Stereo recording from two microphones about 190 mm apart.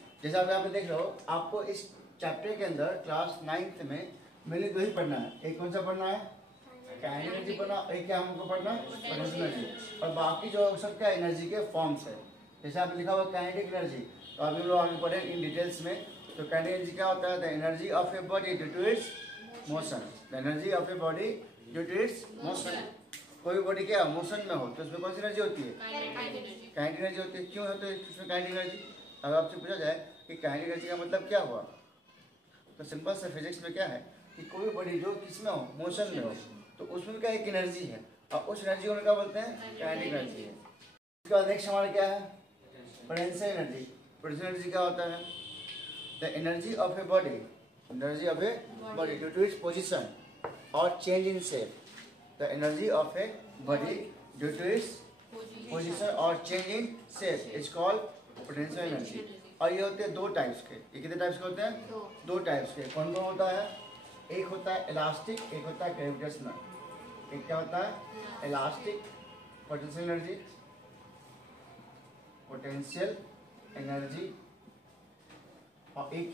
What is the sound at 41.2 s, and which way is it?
A man's voice, 5° right (ahead or behind).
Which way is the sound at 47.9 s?
20° right (ahead or behind).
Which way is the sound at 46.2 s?
10° right (ahead or behind).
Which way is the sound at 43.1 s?
5° right (ahead or behind).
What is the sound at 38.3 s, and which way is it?
A man's voice, 5° right (ahead or behind).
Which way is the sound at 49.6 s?
25° right (ahead or behind).